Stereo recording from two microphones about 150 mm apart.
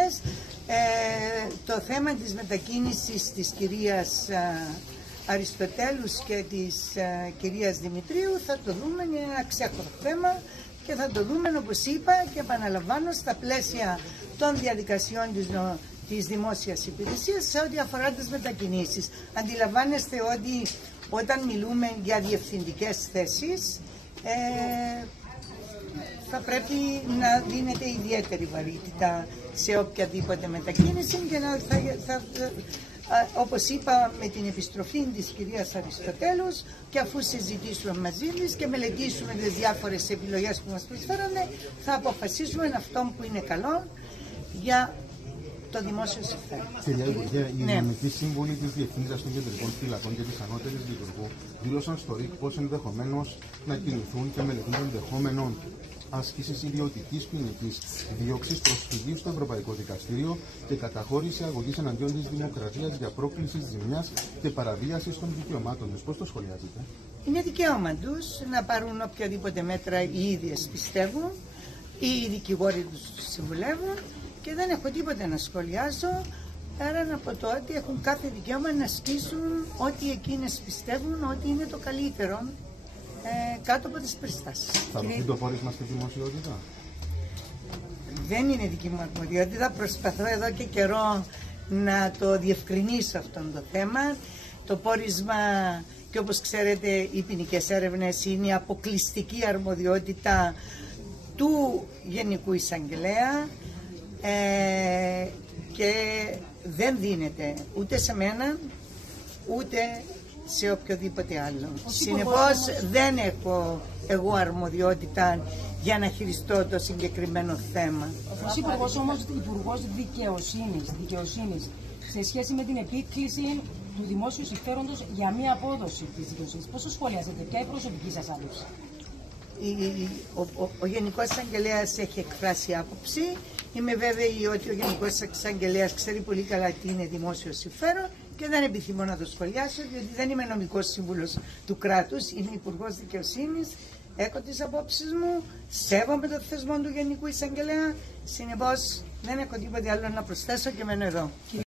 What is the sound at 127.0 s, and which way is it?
Speech, 30° right (ahead or behind).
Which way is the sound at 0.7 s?
5° left (ahead or behind).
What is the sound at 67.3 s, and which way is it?
A woman's voice, centre (ahead or behind).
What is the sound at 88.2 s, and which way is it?
A man's voice, centre (ahead or behind).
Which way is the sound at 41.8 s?
Centre (ahead or behind).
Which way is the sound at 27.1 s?
Centre (ahead or behind).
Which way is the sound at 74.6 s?
Centre (ahead or behind).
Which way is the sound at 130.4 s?
Centre (ahead or behind).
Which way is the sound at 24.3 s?
Centre (ahead or behind).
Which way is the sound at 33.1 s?
Centre (ahead or behind).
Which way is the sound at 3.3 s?
5° left (ahead or behind).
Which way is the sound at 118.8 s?
25° right (ahead or behind).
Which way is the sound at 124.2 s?
30° right (ahead or behind).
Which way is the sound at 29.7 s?
Centre (ahead or behind).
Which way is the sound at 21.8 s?
5° left (ahead or behind).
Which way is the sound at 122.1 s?
35° right (ahead or behind).